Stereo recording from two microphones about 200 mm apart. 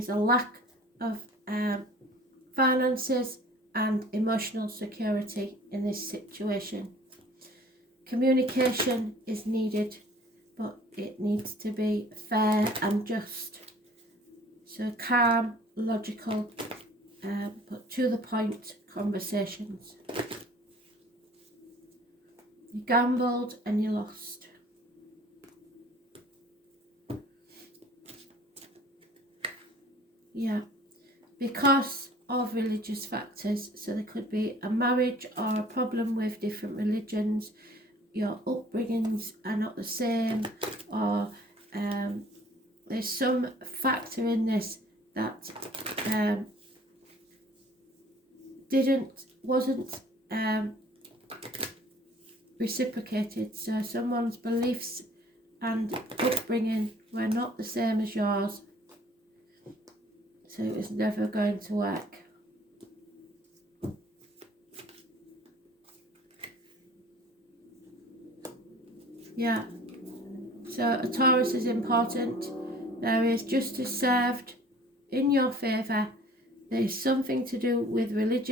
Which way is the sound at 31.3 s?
50° right (ahead or behind).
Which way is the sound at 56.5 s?
50° right (ahead or behind).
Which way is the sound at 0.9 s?
45° right (ahead or behind).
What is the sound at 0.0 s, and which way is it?
Speech, 50° right (ahead or behind).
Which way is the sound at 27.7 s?
30° right (ahead or behind).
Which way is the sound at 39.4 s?
50° right (ahead or behind).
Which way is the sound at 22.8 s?
50° right (ahead or behind).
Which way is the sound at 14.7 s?
50° right (ahead or behind).